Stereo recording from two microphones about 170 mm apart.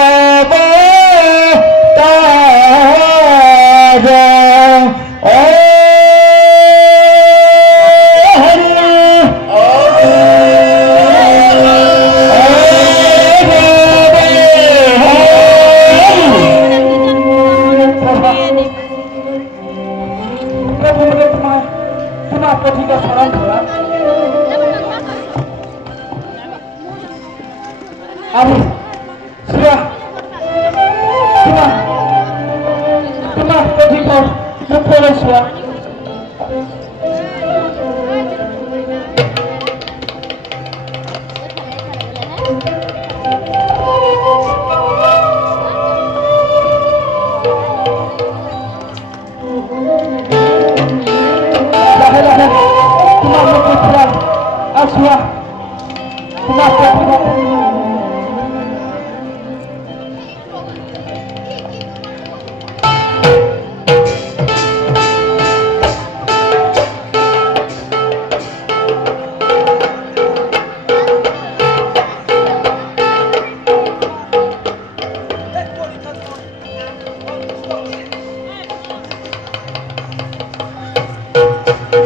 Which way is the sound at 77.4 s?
35° right (ahead or behind).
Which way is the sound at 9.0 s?
35° right (ahead or behind).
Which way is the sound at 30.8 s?
35° right (ahead or behind).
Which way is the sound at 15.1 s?
30° right (ahead or behind).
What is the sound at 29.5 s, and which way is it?
Music, 35° right (ahead or behind).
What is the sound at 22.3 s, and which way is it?
Speech, 35° right (ahead or behind).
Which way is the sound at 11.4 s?
40° right (ahead or behind).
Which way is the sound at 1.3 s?
45° right (ahead or behind).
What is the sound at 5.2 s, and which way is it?
Music, 40° right (ahead or behind).